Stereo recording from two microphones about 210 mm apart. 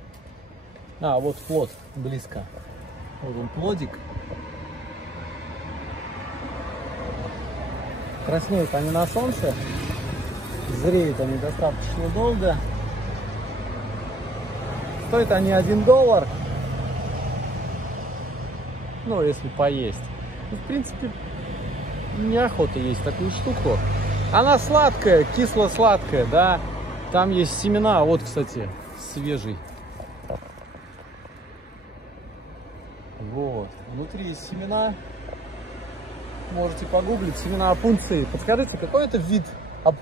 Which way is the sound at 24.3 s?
10° right (ahead or behind).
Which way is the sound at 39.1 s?
Centre (ahead or behind).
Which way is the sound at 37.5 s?
15° right (ahead or behind).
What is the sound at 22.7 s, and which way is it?
Speech, 40° right (ahead or behind).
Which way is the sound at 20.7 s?
10° right (ahead or behind).